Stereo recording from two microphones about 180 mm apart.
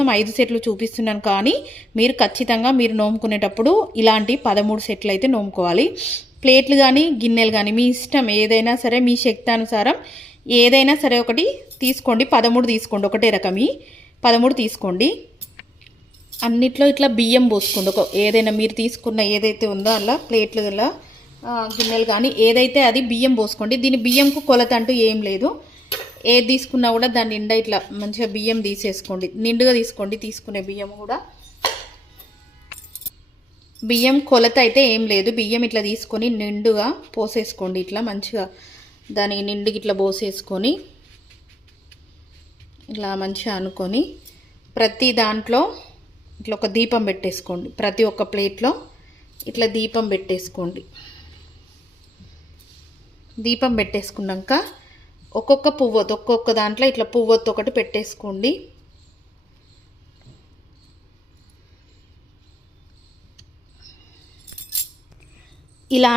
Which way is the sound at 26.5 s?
10° left (ahead or behind).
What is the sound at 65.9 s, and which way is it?
A woman's voice, centre (ahead or behind).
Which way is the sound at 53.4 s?
5° left (ahead or behind).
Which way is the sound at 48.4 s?
20° left (ahead or behind).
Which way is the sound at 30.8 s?
5° left (ahead or behind).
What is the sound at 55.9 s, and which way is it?
A woman's voice, 20° left (ahead or behind).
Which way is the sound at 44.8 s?
10° left (ahead or behind).